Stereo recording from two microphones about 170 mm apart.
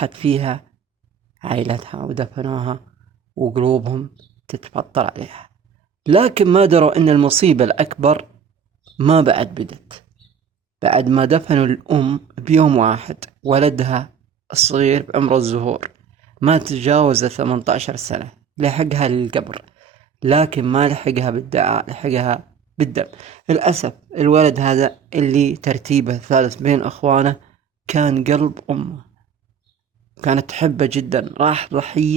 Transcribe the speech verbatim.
فيها عائلتها ودفنوها وقلوبهم تتفطر عليها. لكن ما دروا أن المصيبة الأكبر ما بعد بدت. بعد ما دفنوا الأم بيوم واحد ولدها الصغير بعمر الزهور ما تجاوز ثمانية عشر سنة لحقها للقبر، لكن ما لحقها بالدعاء، لحقها بالدم. للأسف الولد هذا اللي ترتيبه الثالث بين أخوانه كان قلب أمه، كانت تحبه جدا، راح ضحية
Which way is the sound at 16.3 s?
35° right (ahead or behind).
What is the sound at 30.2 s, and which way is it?
Speech, 40° right (ahead or behind).